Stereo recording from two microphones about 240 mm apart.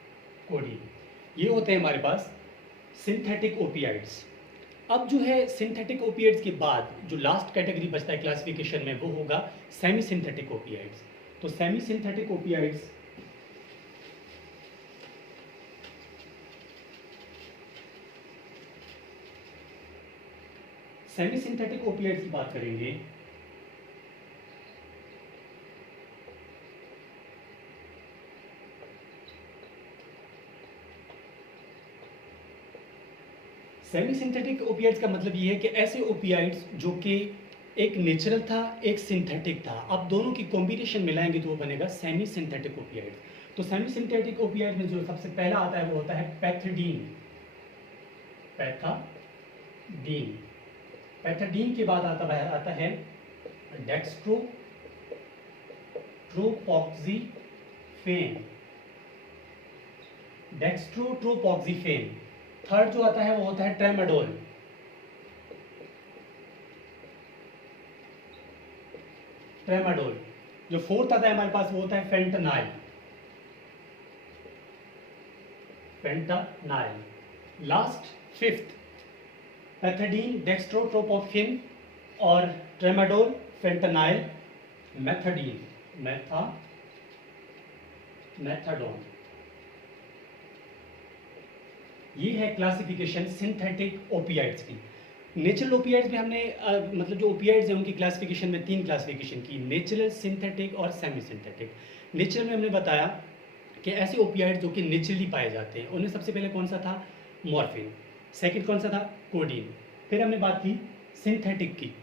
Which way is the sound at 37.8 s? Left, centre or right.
Right.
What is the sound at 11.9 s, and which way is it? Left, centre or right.
Speech, right.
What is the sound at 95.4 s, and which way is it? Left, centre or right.
A man's voice, right.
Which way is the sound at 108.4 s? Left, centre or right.
Right.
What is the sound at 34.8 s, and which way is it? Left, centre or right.
Speech, right.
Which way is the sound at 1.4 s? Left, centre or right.
Right.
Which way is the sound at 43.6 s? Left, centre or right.
Right.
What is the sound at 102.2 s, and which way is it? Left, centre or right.
A man's voice, right.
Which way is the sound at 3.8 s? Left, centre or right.
Right.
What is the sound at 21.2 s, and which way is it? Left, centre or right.
Speech, right.